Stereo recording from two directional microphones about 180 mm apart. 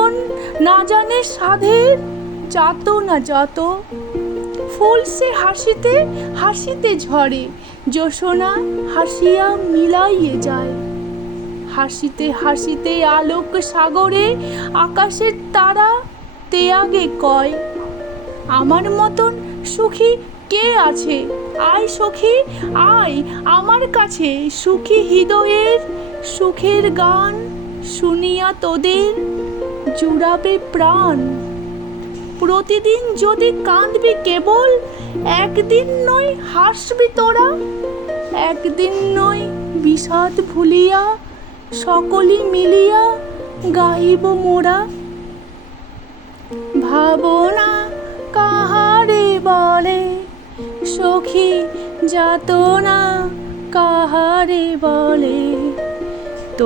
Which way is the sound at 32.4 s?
35° right (ahead or behind).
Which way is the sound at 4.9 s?
30° right (ahead or behind).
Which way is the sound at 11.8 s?
25° right (ahead or behind).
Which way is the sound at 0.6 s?
30° right (ahead or behind).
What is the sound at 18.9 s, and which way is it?
Music, 30° right (ahead or behind).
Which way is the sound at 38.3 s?
30° right (ahead or behind).